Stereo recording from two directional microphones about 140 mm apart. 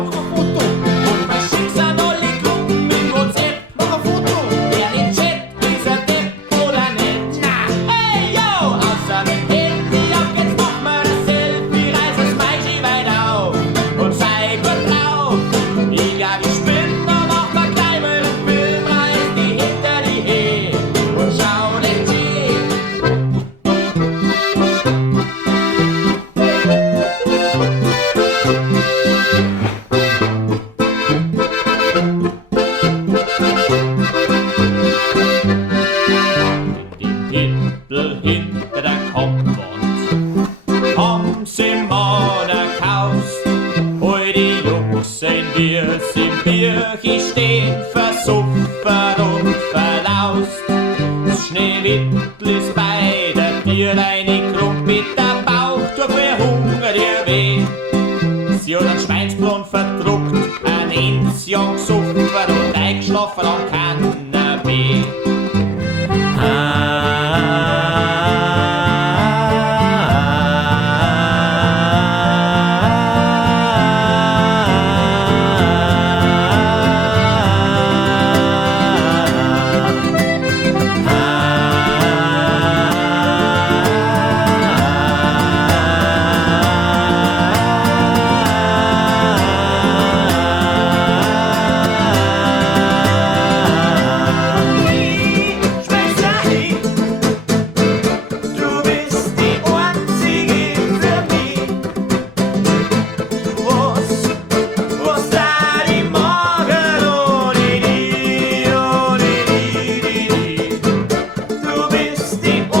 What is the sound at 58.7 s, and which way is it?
Music, 40° right (ahead or behind).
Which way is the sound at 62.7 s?
45° right (ahead or behind).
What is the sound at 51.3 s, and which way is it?
Music, 40° right (ahead or behind).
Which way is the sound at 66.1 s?
10° right (ahead or behind).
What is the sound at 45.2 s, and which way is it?
Music, 40° right (ahead or behind).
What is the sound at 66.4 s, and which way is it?
Music, centre (ahead or behind).